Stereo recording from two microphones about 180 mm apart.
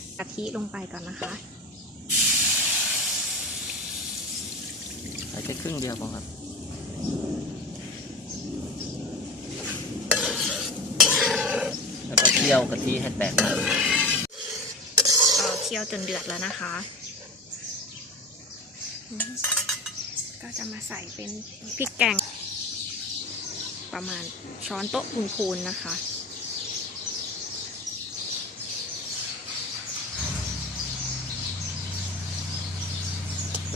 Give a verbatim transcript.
กะทิลงไปก่อนนะคะใส่แค่ครึ่งเดียวพอครับแล้วก็เคี่ยวกะทิให้แตกมันก็เคี่ยวจนเดือดแล้วนะคะก็จะมาใส่เป็นพริกแกงประมาณช้อนโต๊ะพูนๆนะคะ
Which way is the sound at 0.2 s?
5° right (ahead or behind).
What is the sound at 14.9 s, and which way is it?
Stir, 20° right (ahead or behind).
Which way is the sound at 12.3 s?
Centre (ahead or behind).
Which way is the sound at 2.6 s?
10° right (ahead or behind).